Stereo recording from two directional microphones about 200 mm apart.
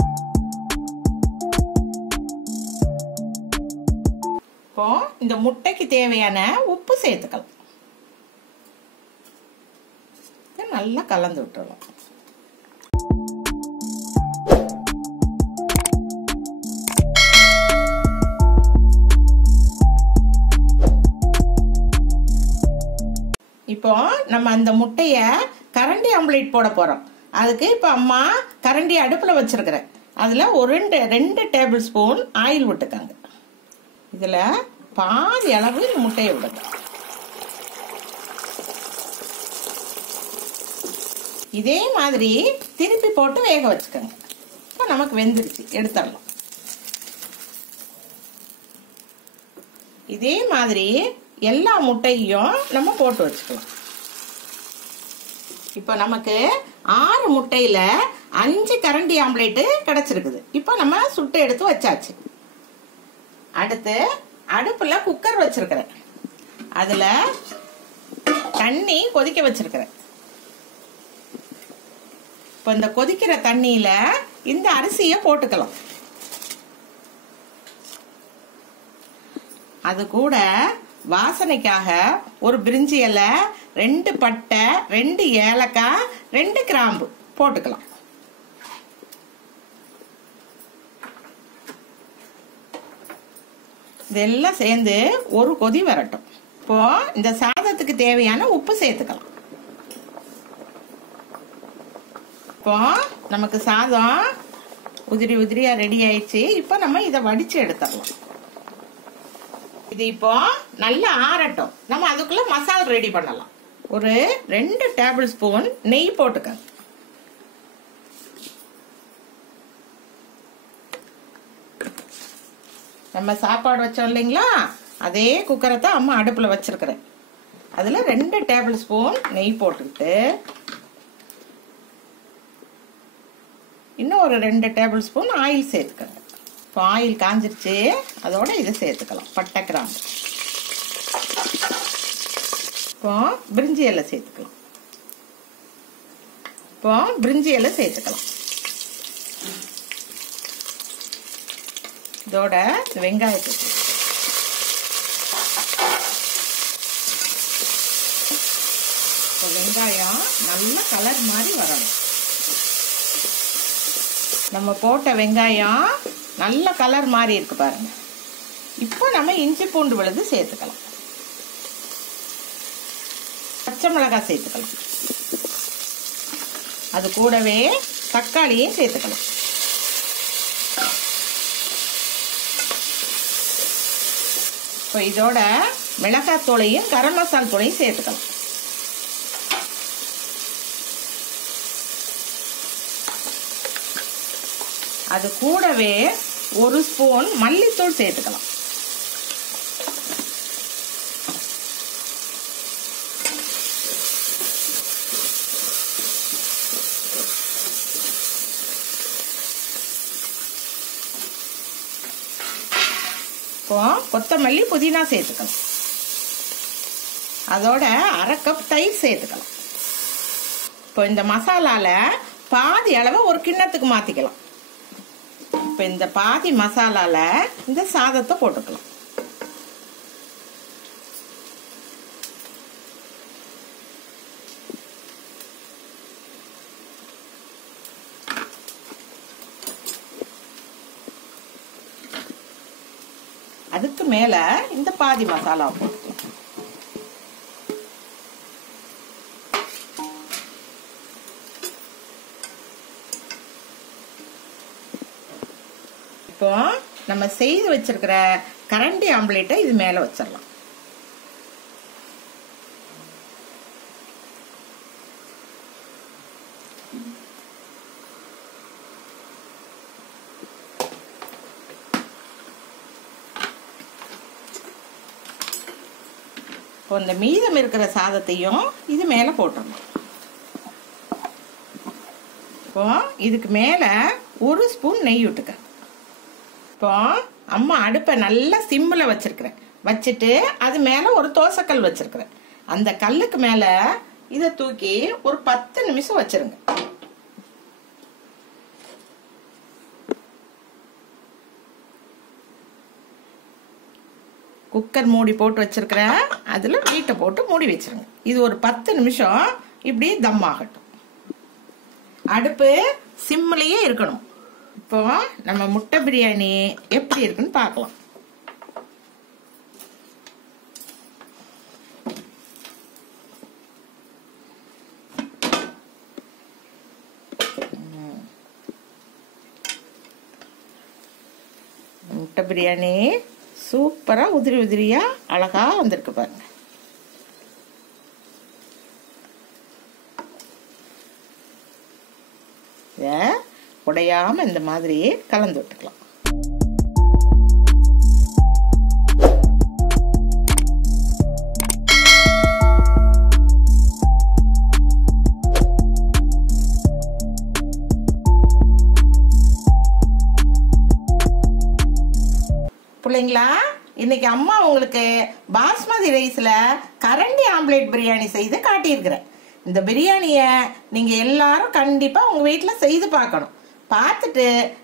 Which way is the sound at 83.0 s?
45° right (ahead or behind).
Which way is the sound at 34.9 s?
40° right (ahead or behind).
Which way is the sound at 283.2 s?
50° right (ahead or behind).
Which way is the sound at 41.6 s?
40° right (ahead or behind).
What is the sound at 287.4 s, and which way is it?
Speech, 50° right (ahead or behind).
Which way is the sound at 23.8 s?
45° right (ahead or behind).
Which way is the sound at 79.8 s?
45° right (ahead or behind).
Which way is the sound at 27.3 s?
40° right (ahead or behind).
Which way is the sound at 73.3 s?
50° right (ahead or behind).